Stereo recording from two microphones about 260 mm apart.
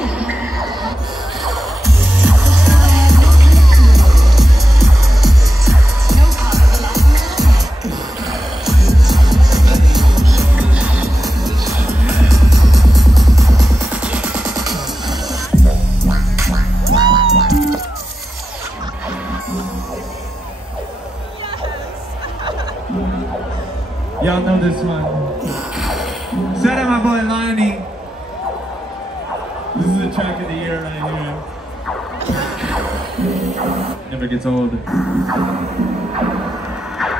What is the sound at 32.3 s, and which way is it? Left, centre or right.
Music, centre.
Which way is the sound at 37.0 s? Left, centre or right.
Centre.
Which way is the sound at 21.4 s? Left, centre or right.
Centre.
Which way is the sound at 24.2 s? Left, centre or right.
Centre.